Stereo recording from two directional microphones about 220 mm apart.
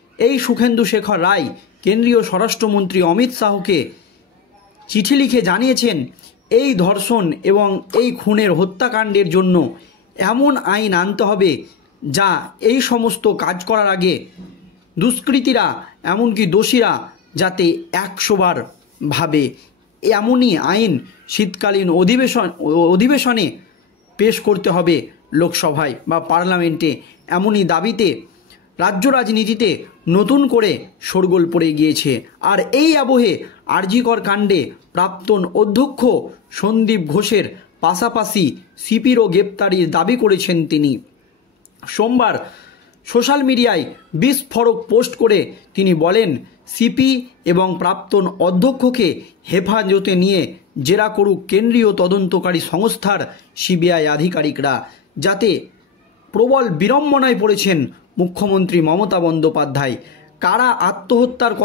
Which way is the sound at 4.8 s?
45° left (ahead or behind).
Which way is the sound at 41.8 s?
45° left (ahead or behind).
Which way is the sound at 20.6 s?
45° left (ahead or behind).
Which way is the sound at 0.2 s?
45° left (ahead or behind).